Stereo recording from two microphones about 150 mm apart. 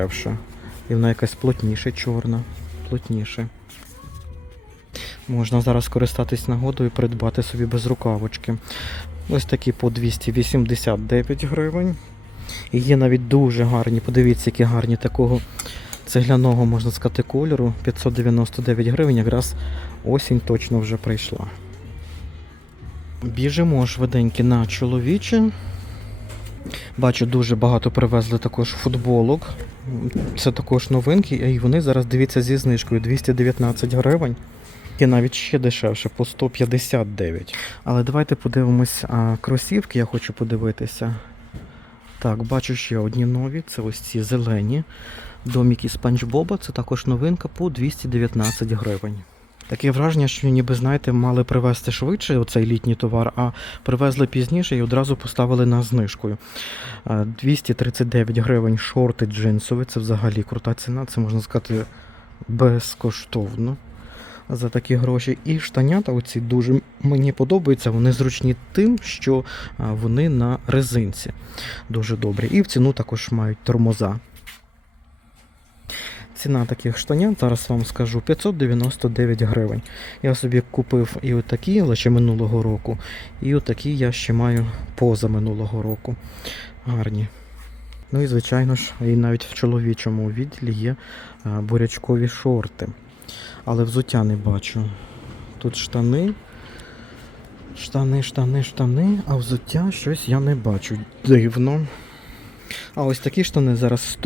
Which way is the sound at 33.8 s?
30° left (ahead or behind).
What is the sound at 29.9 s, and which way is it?
Speech, 25° left (ahead or behind).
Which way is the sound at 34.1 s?
5° left (ahead or behind).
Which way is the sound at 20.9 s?
10° left (ahead or behind).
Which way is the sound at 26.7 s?
Centre (ahead or behind).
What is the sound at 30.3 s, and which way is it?
Speech, centre (ahead or behind).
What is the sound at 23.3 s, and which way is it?
Speech, centre (ahead or behind).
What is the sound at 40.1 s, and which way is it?
Speech, 10° right (ahead or behind).